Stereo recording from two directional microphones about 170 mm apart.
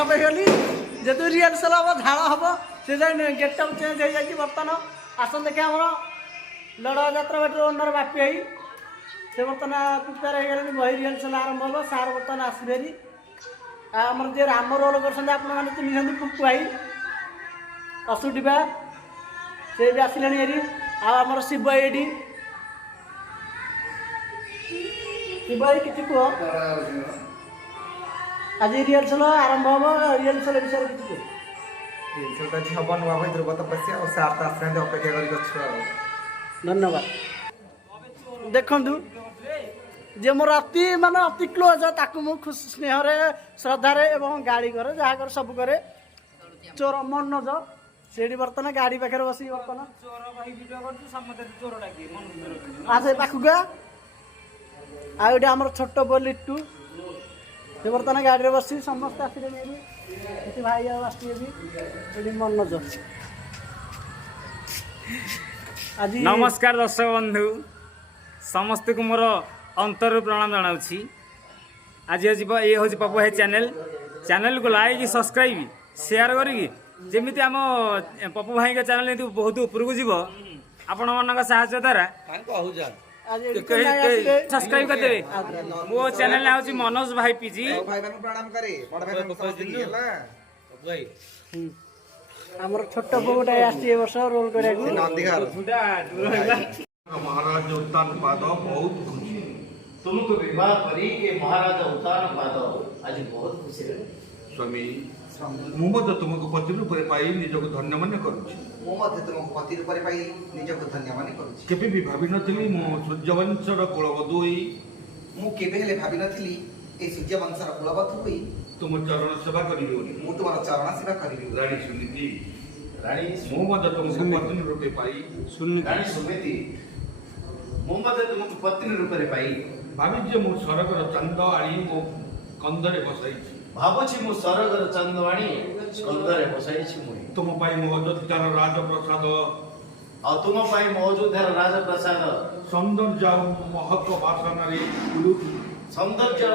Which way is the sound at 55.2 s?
15° left (ahead or behind).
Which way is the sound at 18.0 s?
5° left (ahead or behind).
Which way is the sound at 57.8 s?
20° left (ahead or behind).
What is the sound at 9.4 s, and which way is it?
Speech, 15° left (ahead or behind).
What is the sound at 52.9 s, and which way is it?
A woman's voice, 15° left (ahead or behind).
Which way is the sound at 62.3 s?
20° left (ahead or behind).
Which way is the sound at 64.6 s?
10° right (ahead or behind).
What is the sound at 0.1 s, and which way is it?
A man's voice, centre (ahead or behind).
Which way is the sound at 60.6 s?
15° left (ahead or behind).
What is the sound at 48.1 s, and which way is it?
A woman's voice, 15° left (ahead or behind).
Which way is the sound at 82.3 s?
55° right (ahead or behind).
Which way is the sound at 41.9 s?
10° left (ahead or behind).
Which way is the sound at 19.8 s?
10° left (ahead or behind).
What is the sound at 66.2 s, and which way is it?
Speech, 10° right (ahead or behind).